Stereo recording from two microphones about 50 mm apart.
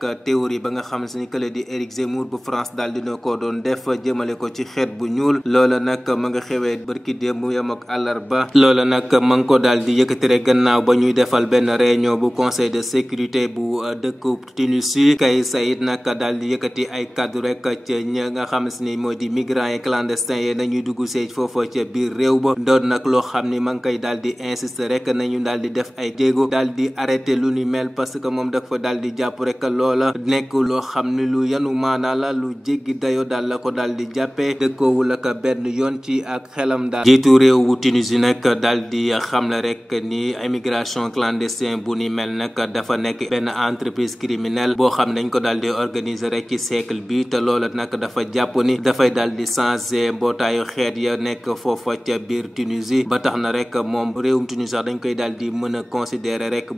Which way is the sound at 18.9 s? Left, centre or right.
Centre.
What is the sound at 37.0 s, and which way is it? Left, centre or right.
A man's voice, centre.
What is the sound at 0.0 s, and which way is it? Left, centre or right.
A man's voice, centre.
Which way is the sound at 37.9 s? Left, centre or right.
Centre.